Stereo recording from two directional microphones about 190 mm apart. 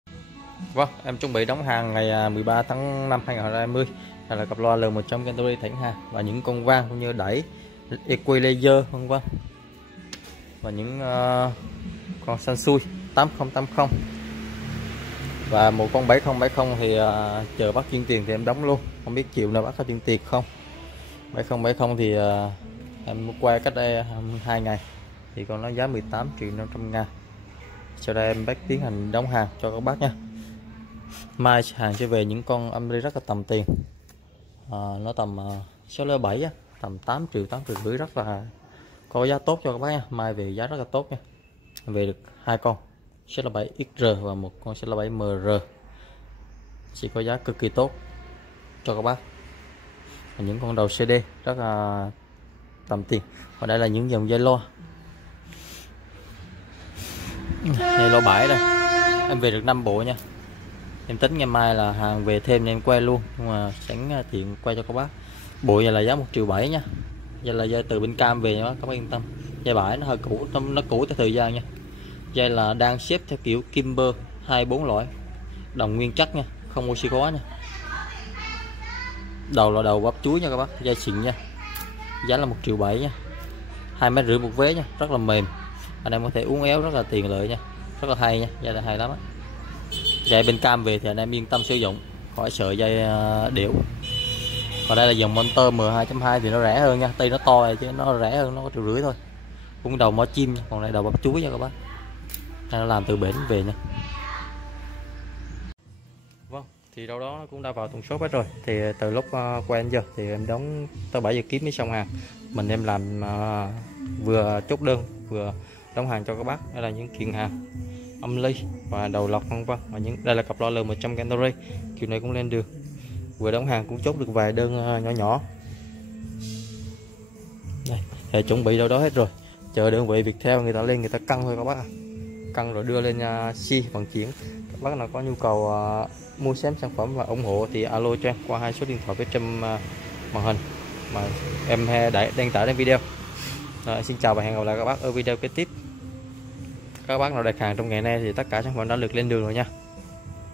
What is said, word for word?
Vâng, em chuẩn bị đóng hàng ngày mười ba tháng năm hai nghìn không trăm hai mươi. Đây là cặp loa L một trăm Kentory thẳng hàng và những con vang cũng như đẩy equalizer vân vân. Và những uh, con Sansui tám không tám không. Và một con bảy không bảy không thì uh, chờ bác chuyên tiền thì em đóng luôn. Không biết chiều nào bác có chuyên tiền không. bảy không bảy không thì uh, em qua cách đây hai ngày thì con nó giá mười tám triệu năm trăm ngàn. Sau đây em bác tiến hành đóng hàng cho các bác nha. Mai hàng sẽ về những con âm ly rất là tầm tiền, à, nó tầm uh, sáu lẻ bảy á, tầm tám triệu tám triệu rưỡi, rất là có giá tốt cho các bác nha. Mai về giá rất là tốt nha. Về được hai con sáu lẻ bảy X R và một con sáu lẻ bảy M R, chỉ có giá cực kỳ tốt cho các bác. Và những con đầu C D rất là tầm tiền. Và đây là những dòng dây loa, dây loa bảy đây, em về được năm bộ nha. Em tính ngày mai là hàng về thêm nên em quay luôn, nhưng mà sẵn tiện quay cho các bác. Bộ này là giá một triệu bảy nha. Đây là dây từ bên Cam về nha các bác yên tâm. Dây bãi nó hơi cũ, nó cũ theo thời gian nha. Dây là đang xếp theo kiểu Kimber hai mươi bốn loại, đồng nguyên chất nha, không oxy hóa nha. Đầu là đầu bắp chuối nha các bác, dây xịn nha. Giá là một triệu bảy nha. hai mét rưỡi một vế nha, rất là mềm. Anh em có thể uốn éo rất là tiện lợi nha, rất là hay nha, dây là hay lắm á. Dây bên Cam về thì anh em yên tâm sử dụng, khỏi sợ dây điệu. Còn đây là dòng Monster M hai chấm hai thì nó rẻ hơn nha, tay nó to này, chứ nó rẻ hơn, nó có triệu rưỡi thôi. Cũng đầu mỏ chim, còn đây đầu bắp chuối nha các bác. Đây nó làm từ bển về nha. Vâng, thì đâu đó cũng đã vào thùng shop hết rồi. Thì từ lúc uh, quen giờ thì em đóng tới bảy giờ kiếm mới xong hàng. Mình em làm uh, vừa chốt đơn vừa đóng hàng cho các bác. Đây là những kiện hàng âm ly và đầu lọc vân vân. Và những đây là cặp loa L một trăm Kentory, kiểu này cũng lên đường. Vừa đóng hàng cũng chốt được vài đơn uh, nhỏ nhỏ. Đây, thì chuẩn bị đâu đó hết rồi. Chờ đơn vị Viettel người ta lên người ta cân thôi các bác ạ. Cân rồi đưa lên uh, si vận chuyển. Các bác nào có nhu cầu uh, mua sắm sản phẩm và ủng hộ thì alo cho em qua hai số điện thoại phía trên uh, màn hình mà em đã đăng tải đến video. Rồi, xin chào và hẹn gặp lại các bác ở video kế tiếp. Các bác nào đặt hàng trong ngày nay thì tất cả sản phẩm đã được lên đường rồi nha.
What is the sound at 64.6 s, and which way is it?
A man's voice, 30° left (ahead or behind).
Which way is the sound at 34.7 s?
35° left (ahead or behind).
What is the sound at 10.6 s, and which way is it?
A man's voice, 20° left (ahead or behind).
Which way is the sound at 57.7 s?
40° left (ahead or behind).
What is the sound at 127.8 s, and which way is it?
Speech, 35° left (ahead or behind).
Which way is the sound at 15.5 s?
20° left (ahead or behind).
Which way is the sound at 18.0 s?
15° left (ahead or behind).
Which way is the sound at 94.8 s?
30° left (ahead or behind).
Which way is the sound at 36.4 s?
20° left (ahead or behind).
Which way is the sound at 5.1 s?
30° left (ahead or behind).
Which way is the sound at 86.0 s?
35° left (ahead or behind).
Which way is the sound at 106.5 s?
5° left (ahead or behind).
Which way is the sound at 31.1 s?
40° left (ahead or behind).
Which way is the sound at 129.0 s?
30° left (ahead or behind).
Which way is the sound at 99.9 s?
35° left (ahead or behind).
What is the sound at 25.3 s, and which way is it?
Speech, 10° left (ahead or behind).